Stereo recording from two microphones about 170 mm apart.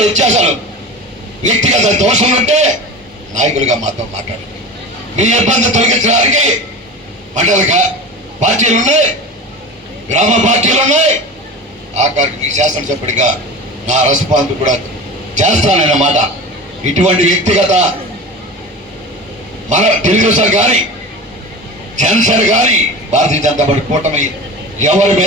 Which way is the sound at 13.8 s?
45° right (ahead or behind).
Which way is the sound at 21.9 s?
45° right (ahead or behind).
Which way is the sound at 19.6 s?
45° right (ahead or behind).